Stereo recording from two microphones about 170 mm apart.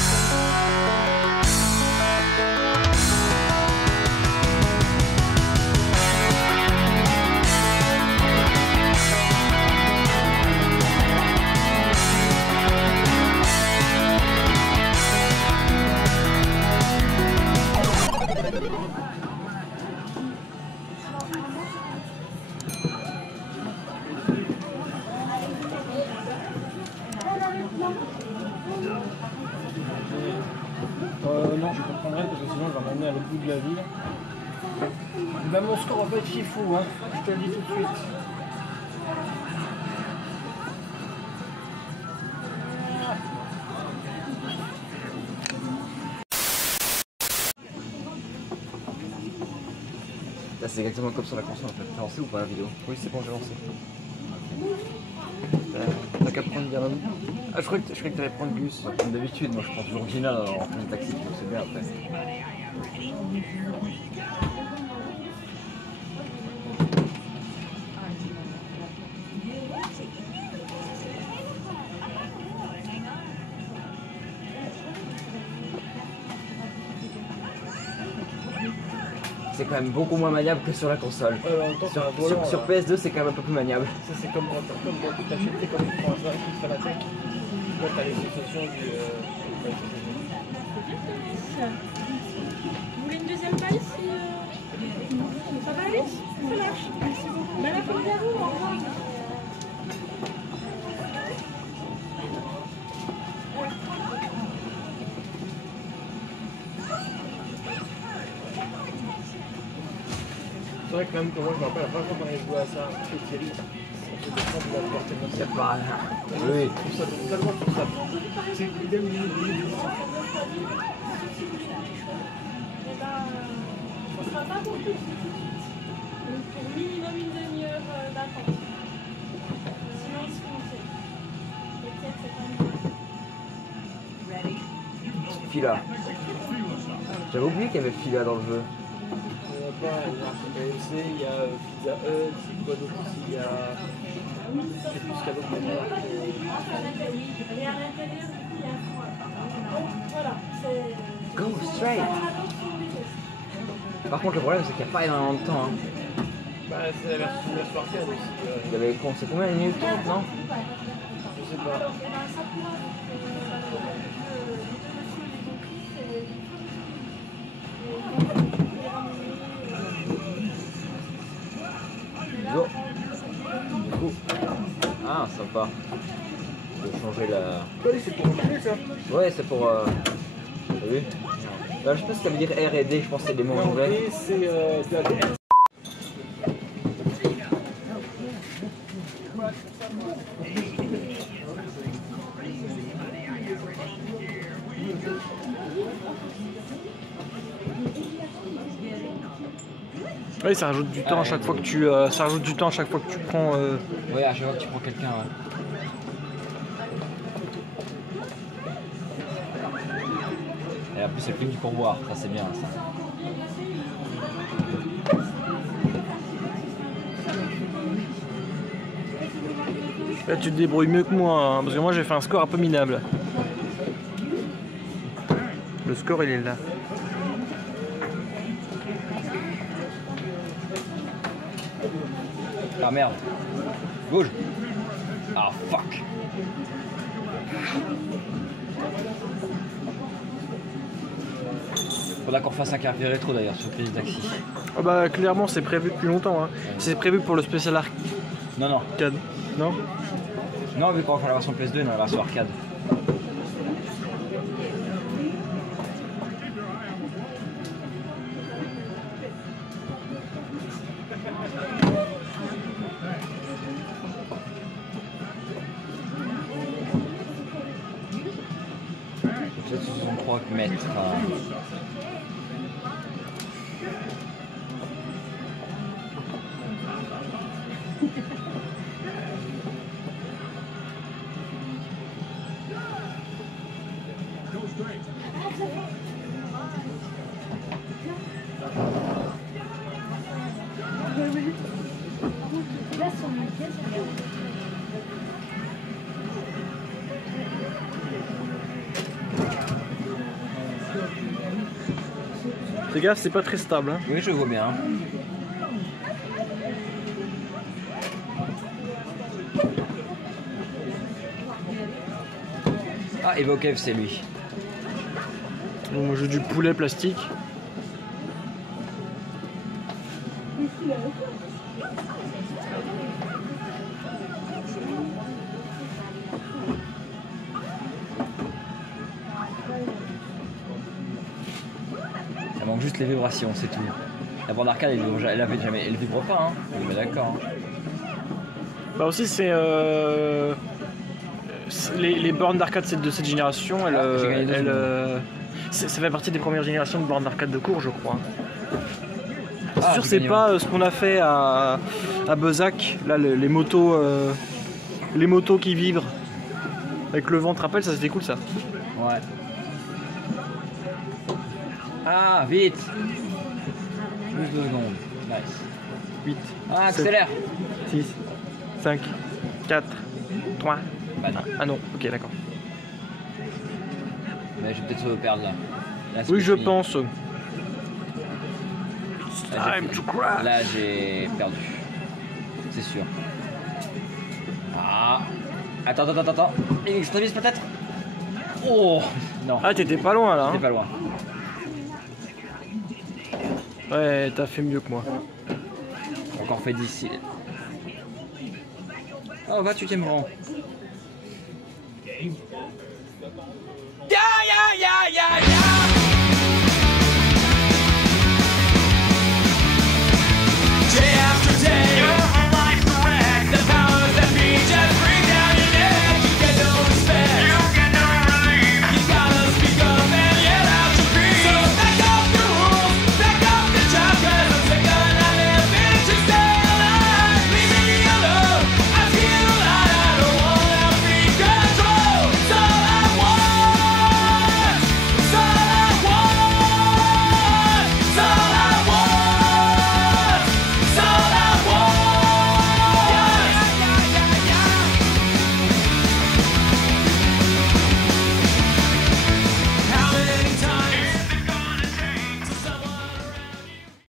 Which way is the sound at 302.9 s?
10° right (ahead or behind).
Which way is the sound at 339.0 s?
5° right (ahead or behind).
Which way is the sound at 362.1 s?
65° right (ahead or behind).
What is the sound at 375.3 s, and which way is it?
Speech, 65° right (ahead or behind).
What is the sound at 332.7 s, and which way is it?
Speech, 60° right (ahead or behind).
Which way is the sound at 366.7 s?
60° right (ahead or behind).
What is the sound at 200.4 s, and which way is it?
Speech, centre (ahead or behind).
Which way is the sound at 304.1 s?
55° right (ahead or behind).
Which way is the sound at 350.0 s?
10° right (ahead or behind).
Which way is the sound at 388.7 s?
60° right (ahead or behind).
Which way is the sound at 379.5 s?
5° left (ahead or behind).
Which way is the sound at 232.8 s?
60° right (ahead or behind).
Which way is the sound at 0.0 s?
Centre (ahead or behind).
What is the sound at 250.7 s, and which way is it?
Speech, 50° right (ahead or behind).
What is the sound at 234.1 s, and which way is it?
Speech, 50° right (ahead or behind).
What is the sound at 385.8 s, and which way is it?
Speech, 65° right (ahead or behind).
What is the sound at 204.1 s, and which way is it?
A man's voice, 45° right (ahead or behind).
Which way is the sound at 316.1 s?
Centre (ahead or behind).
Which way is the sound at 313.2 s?
65° right (ahead or behind).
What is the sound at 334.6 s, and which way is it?
A man's voice, 65° right (ahead or behind).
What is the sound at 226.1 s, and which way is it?
Speech, 10° right (ahead or behind).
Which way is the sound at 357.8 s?
Centre (ahead or behind).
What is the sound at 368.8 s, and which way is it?
Speech, 5° left (ahead or behind).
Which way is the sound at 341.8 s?
Centre (ahead or behind).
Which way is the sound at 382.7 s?
65° right (ahead or behind).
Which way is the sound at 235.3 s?
55° right (ahead or behind).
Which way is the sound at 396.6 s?
75° right (ahead or behind).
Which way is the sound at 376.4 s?
5° left (ahead or behind).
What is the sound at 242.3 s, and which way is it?
Speech, 55° right (ahead or behind).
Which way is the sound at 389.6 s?
10° left (ahead or behind).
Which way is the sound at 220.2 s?
Centre (ahead or behind).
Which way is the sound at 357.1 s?
15° right (ahead or behind).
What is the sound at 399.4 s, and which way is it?
Speech, 85° right.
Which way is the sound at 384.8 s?
65° right (ahead or behind).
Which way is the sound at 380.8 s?
70° right (ahead or behind).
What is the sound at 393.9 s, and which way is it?
Speech, 5° left (ahead or behind).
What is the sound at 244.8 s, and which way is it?
Speech, 5° right (ahead or behind).